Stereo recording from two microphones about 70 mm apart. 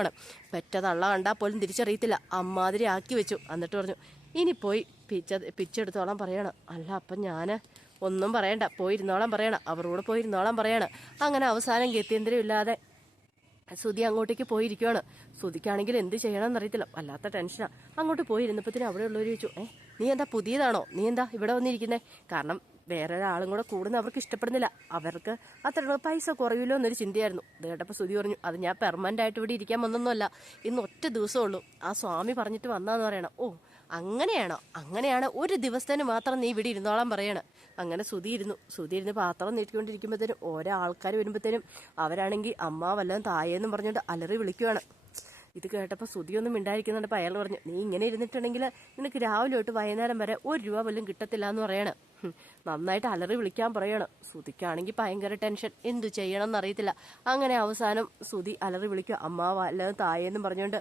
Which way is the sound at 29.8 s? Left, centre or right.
Centre.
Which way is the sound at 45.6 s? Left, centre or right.
Right.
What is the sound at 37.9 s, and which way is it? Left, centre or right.
Speech, centre.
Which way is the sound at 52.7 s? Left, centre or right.
Right.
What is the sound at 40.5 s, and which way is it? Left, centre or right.
Speech, right.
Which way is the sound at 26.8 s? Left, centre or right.
Right.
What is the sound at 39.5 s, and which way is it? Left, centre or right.
Speech, right.